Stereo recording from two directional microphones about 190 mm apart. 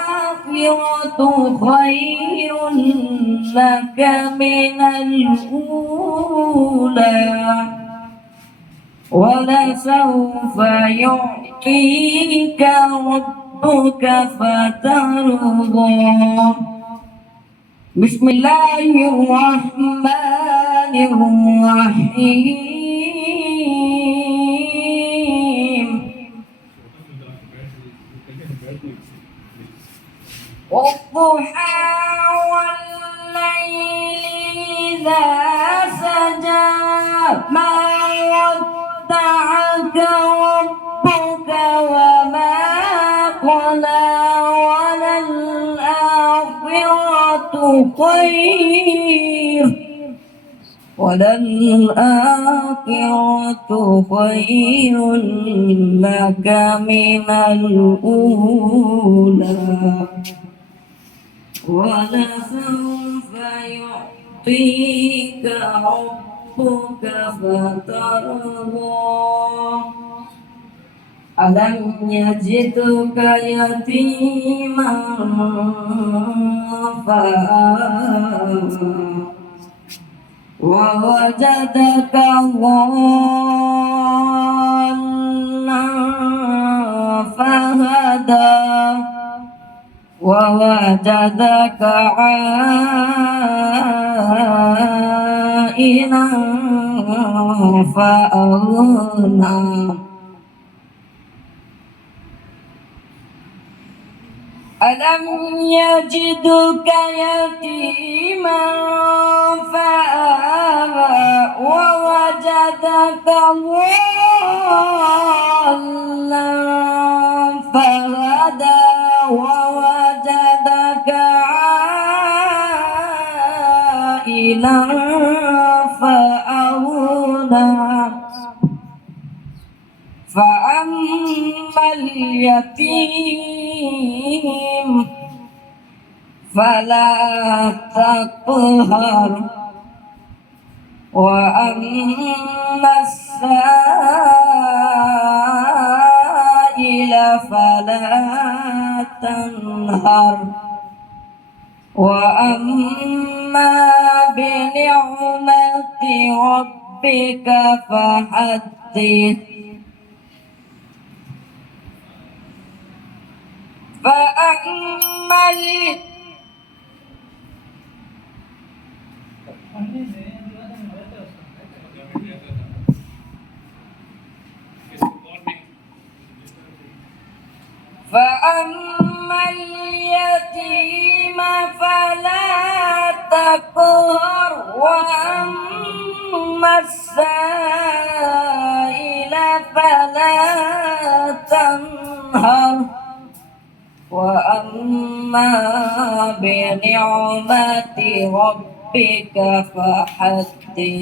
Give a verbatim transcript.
khairun laka minal ula wa la sawfa yu'tika rabbuka fatarda. Bismillahirrahmanirrahim. Wadduha wal layli idza saja ma wadda'aka rabbuka wa ma qala walal akhiratu khair walal akhiratu khairun laka minal ula wa la sawfa yu'tika rabbuka fatarda. Alam yajidka yatiman fa'awa wa wajadaka dhallan fahada wa wajadaka 'ailan fa'aghna. Alam yajidka yatiman fa'awa wa wajadaka dhallan fahada wa wajadaka 'ailan fa'aghna. Fa'ammal yatim fala taqhar wa ammas sa'ila fala tanhar wa amma bi ni'mati rabbika fahaddith. Fa'ammal Fa'ammal yatima fala taqhar wa ammas sa'ila fala tanhar wa amma bi ni'mati rabbika fahaddith.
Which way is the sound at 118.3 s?
15° left (ahead or behind).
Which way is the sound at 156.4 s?
20° left (ahead or behind).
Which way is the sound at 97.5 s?
25° left (ahead or behind).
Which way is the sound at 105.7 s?
15° left (ahead or behind).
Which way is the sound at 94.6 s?
15° left (ahead or behind).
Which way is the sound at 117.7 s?
20° left (ahead or behind).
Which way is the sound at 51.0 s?
20° left (ahead or behind).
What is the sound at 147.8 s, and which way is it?
Mantra, 15° left (ahead or behind).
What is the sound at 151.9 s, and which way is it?
Mantra, 15° left (ahead or behind).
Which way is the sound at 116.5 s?
30° left (ahead or behind).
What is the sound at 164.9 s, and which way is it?
Music, 25° left (ahead or behind).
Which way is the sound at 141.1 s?
15° left (ahead or behind).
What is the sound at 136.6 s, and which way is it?
Mantra, 15° left (ahead or behind).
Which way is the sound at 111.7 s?
15° left (ahead or behind).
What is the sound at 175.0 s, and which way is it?
Chopping, 15° left (ahead or behind).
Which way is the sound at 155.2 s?
30° left (ahead or behind).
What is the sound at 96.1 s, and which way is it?
Music, 15° left (ahead or behind).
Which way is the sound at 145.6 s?
15° left (ahead or behind).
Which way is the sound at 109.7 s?
15° left (ahead or behind).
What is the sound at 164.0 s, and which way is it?
Mantra, 20° left (ahead or behind).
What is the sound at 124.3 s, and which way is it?
Music, 15° left (ahead or behind).